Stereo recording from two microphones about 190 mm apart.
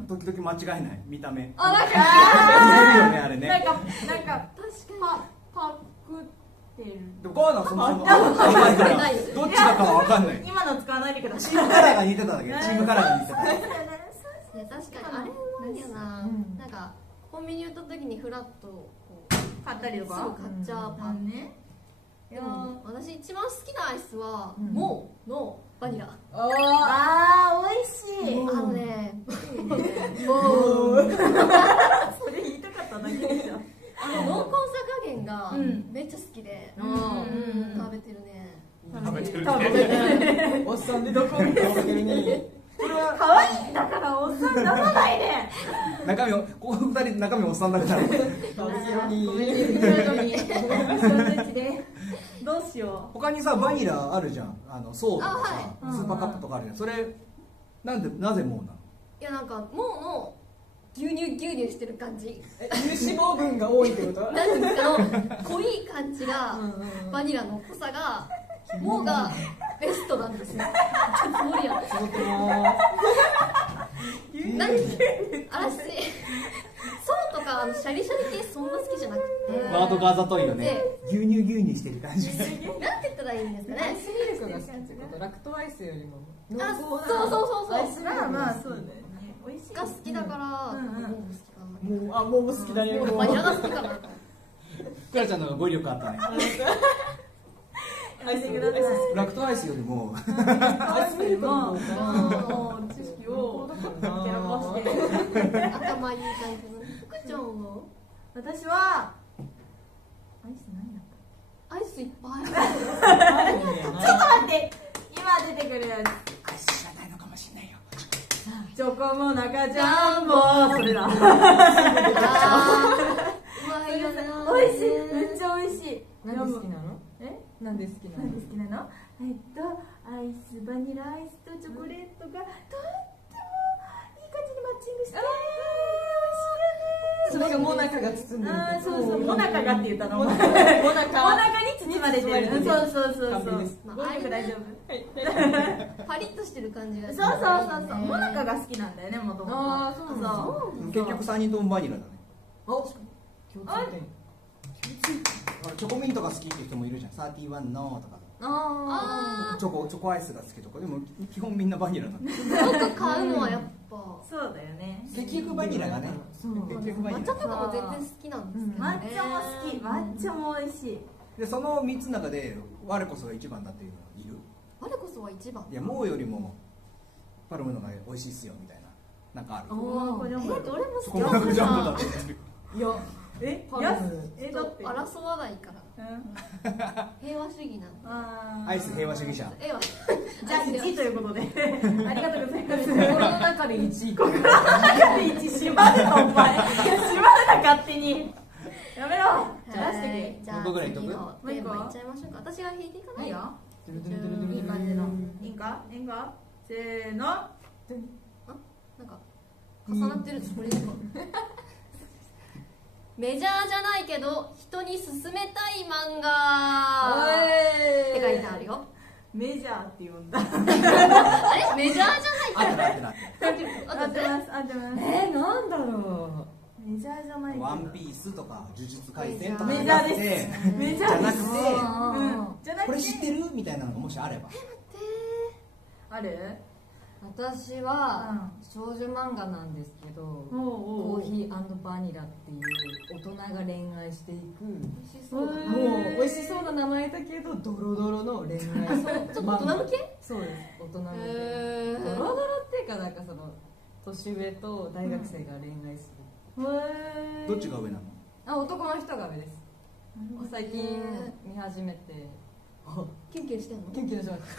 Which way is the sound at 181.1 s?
10° right (ahead or behind).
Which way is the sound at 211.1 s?
20° left (ahead or behind).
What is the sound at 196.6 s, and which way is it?
Speech, 20° right (ahead or behind).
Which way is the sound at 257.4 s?
Centre (ahead or behind).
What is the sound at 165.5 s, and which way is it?
Speech, 30° right (ahead or behind).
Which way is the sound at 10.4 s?
15° right (ahead or behind).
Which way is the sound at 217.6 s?
20° left (ahead or behind).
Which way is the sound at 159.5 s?
15° right (ahead or behind).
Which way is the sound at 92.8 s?
15° left (ahead or behind).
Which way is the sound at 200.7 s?
20° right (ahead or behind).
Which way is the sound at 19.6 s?
15° right (ahead or behind).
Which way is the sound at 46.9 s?
10° right (ahead or behind).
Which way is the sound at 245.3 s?
15° right (ahead or behind).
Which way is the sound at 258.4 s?
15° left (ahead or behind).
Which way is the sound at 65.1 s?
5° left (ahead or behind).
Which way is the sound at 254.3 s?
20° left (ahead or behind).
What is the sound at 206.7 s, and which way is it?
A woman's voice, 15° right (ahead or behind).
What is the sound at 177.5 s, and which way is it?
A woman's voice, 10° right (ahead or behind).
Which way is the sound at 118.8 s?
20° right (ahead or behind).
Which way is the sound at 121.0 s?
10° right (ahead or behind).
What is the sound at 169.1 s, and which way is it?
A woman's voice, 15° right (ahead or behind).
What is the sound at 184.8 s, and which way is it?
A woman's voice, centre (ahead or behind).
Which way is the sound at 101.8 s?
Centre (ahead or behind).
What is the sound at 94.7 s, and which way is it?
Speech, 30° right (ahead or behind).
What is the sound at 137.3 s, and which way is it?
A man's voice, 15° left (ahead or behind).